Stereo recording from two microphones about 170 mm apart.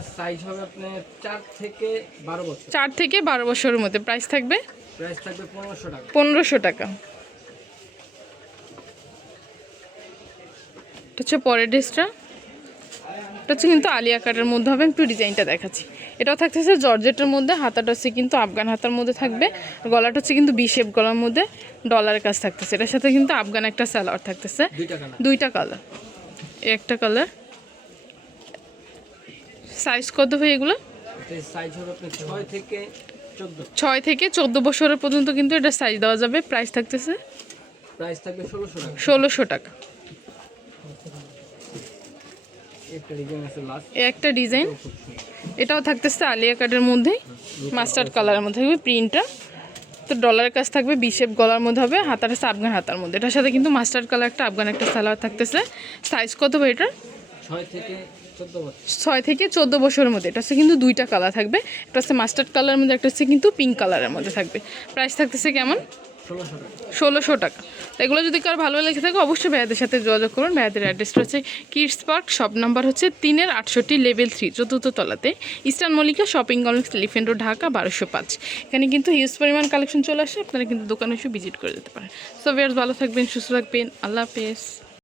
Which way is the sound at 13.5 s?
15° left (ahead or behind).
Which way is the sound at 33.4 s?
Centre (ahead or behind).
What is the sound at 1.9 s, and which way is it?
A woman's voice, 5° left (ahead or behind).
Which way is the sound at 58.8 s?
15° left (ahead or behind).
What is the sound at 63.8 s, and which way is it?
Speech, 10° left (ahead or behind).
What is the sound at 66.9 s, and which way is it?
A man's voice, 10° left (ahead or behind).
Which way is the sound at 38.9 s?
5° left (ahead or behind).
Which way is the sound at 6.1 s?
10° left (ahead or behind).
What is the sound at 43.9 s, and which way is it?
A woman's voice, 10° left (ahead or behind).